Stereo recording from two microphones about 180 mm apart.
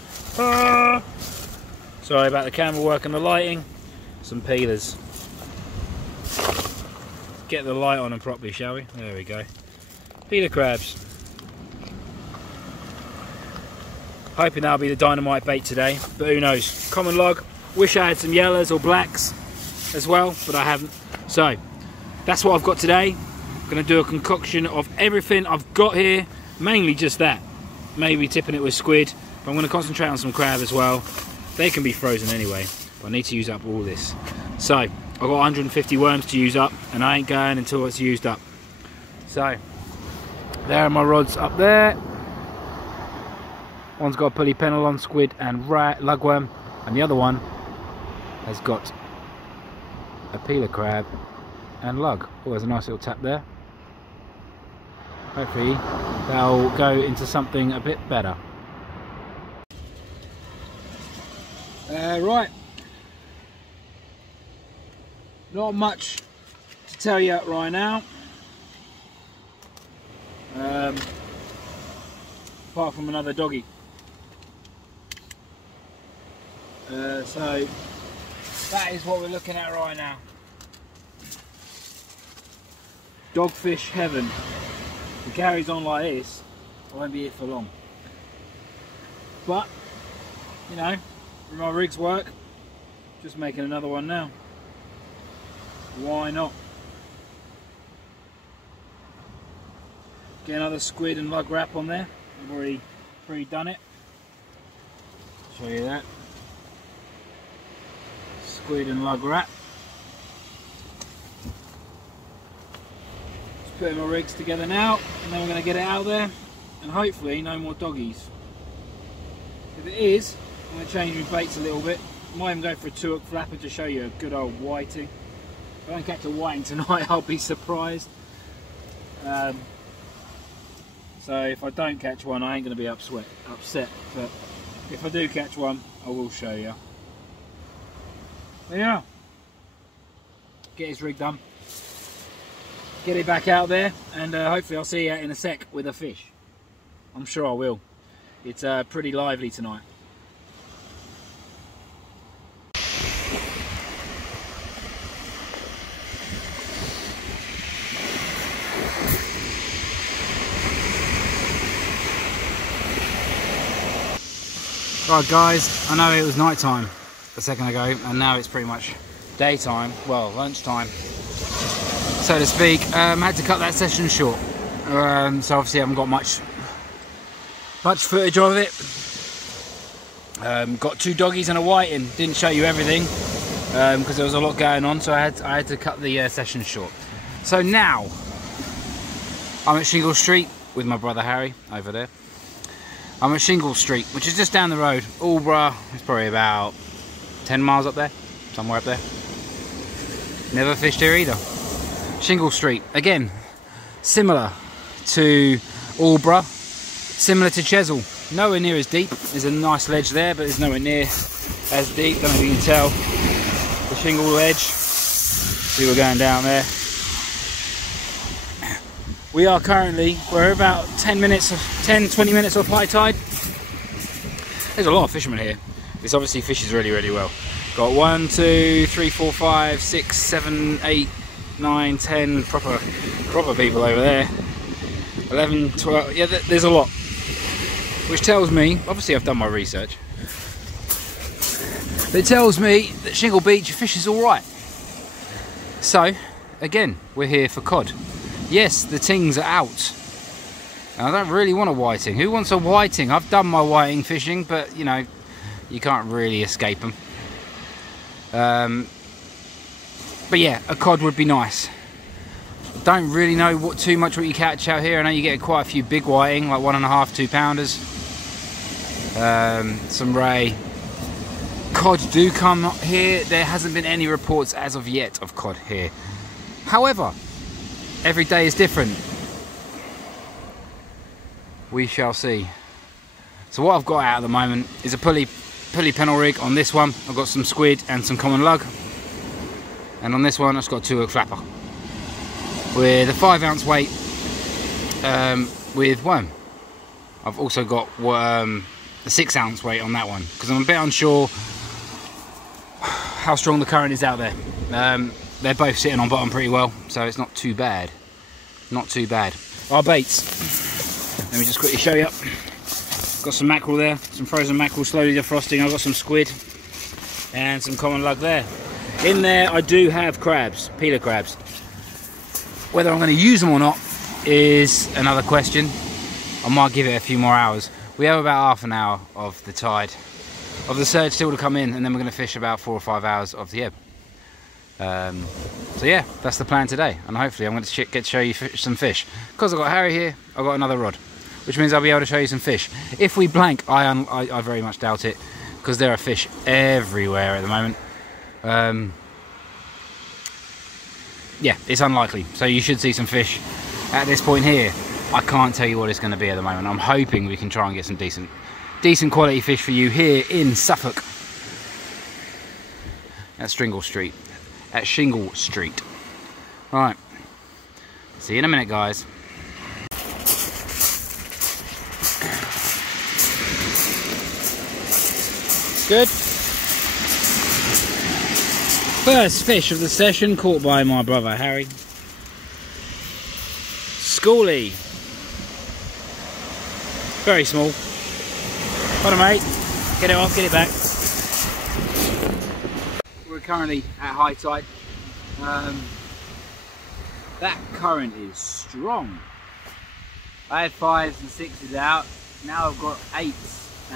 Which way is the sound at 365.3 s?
10° right (ahead or behind).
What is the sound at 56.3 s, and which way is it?
Speech, 25° right (ahead or behind).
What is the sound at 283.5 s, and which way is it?
Speech, centre (ahead or behind).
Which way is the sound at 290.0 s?
5° right (ahead or behind).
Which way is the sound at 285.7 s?
5° right (ahead or behind).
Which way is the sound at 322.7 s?
15° right (ahead or behind).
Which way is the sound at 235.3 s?
5° right (ahead or behind).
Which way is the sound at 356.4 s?
5° right (ahead or behind).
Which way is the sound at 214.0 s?
5° left (ahead or behind).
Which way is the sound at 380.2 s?
5° left (ahead or behind).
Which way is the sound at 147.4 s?
5° right (ahead or behind).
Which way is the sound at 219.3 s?
10° right (ahead or behind).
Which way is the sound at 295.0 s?
5° right (ahead or behind).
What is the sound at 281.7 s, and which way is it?
Speech, 15° left (ahead or behind).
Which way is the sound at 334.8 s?
10° left (ahead or behind).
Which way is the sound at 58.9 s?
10° left (ahead or behind).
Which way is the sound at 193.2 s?
10° right (ahead or behind).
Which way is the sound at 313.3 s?
5° right (ahead or behind).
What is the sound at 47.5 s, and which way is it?
Vehicle, 15° left (ahead or behind).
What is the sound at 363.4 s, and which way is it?
Speech, 15° right (ahead or behind).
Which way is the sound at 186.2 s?
5° left (ahead or behind).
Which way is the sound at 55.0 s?
20° left (ahead or behind).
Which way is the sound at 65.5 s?
Centre (ahead or behind).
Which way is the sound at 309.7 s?
20° left (ahead or behind).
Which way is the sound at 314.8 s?
10° right (ahead or behind).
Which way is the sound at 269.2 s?
Centre (ahead or behind).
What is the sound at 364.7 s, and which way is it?
Speech, 5° left (ahead or behind).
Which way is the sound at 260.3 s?
Centre (ahead or behind).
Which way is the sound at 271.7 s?
5° right (ahead or behind).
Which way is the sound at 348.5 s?
10° left (ahead or behind).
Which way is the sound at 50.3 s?
20° right (ahead or behind).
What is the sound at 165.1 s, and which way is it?
Speech, 10° left (ahead or behind).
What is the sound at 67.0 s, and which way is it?
Speech, centre (ahead or behind).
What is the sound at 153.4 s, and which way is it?
Vehicle, 5° right (ahead or behind).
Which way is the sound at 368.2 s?
5° right (ahead or behind).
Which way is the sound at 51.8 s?
20° right (ahead or behind).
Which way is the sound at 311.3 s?
Centre (ahead or behind).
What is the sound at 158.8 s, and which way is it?
Vehicle, 60° right (ahead or behind).